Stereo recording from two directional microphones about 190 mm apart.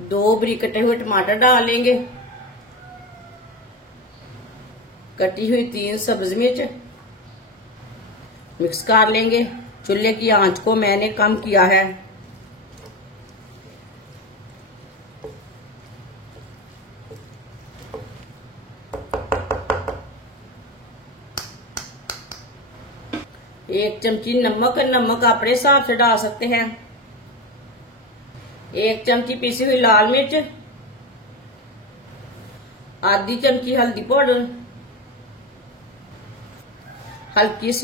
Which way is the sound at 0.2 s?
45° left (ahead or behind).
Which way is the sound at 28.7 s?
55° left (ahead or behind).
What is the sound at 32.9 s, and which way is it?
A woman's voice, 55° left (ahead or behind).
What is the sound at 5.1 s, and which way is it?
A woman's voice, 55° left (ahead or behind).